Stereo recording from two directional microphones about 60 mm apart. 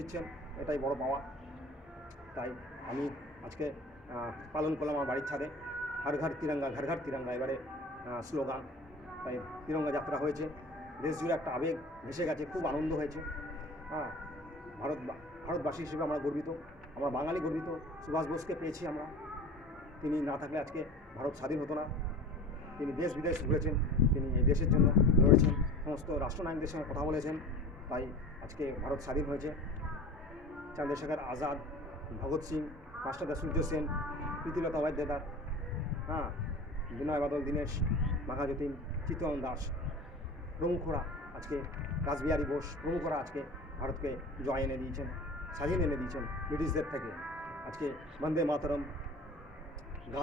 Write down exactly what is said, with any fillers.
দিচ্ছেন, এটাই বড় পাওয়া। তাই আমি আজকে পালন করলাম আমার বাড়ির ছাদে হর ঘর তিরঙ্গা ঘর ঘর তিরঙ্গা এবারে স্লোগান। তাই তিরঙ্গা যাত্রা হয়েছে, দেশ জুড়ে একটা আবেগ ভেসে গেছে, খুব আনন্দ হয়েছে। হ্যাঁ, ভারত ভারতবাসী হিসেবে আমরা গর্বিত, আমরা বাঙালি গর্বিত। সুভাষ বোসকে পেয়েছি আমরা, তিনি না থাকলে আজকে ভারত স্বাধীন হতো না। তিনি দেশ বিদেশ ঘুরেছেন, তিনি এই দেশের জন্য লড়েছেন, সমস্ত রাষ্ট্রনায়কদের সঙ্গে কথা বলেছেন। তাই আজকে ভারত স্বাধীন হয়েছে। চন্দ্রশেখর আজাদ, ভগৎ সিং, মাস্টারদা সূর্য সেন, প্রীতিলতা ওয়াদ্দেদার, হ্যাঁ, বিনয় বাদল দীনেশ, মাঘাযতীন, চিত্তরঞ্জন দাস প্রমুখরা, আজকে রাসবিহারী বোস প্রমুখরা আজকে ভারতকে জয় এনে দিয়েছেন, স্বাধীন এনে দিয়েছেন ব্রিটিশদের থেকে। আজকে বন্দে মাতরম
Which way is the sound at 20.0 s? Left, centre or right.
Right.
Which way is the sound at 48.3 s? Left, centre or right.
Right.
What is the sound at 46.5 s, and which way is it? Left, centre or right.
Speech, right.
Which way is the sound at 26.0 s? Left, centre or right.
Right.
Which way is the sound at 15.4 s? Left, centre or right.
Right.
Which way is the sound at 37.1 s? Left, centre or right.
Right.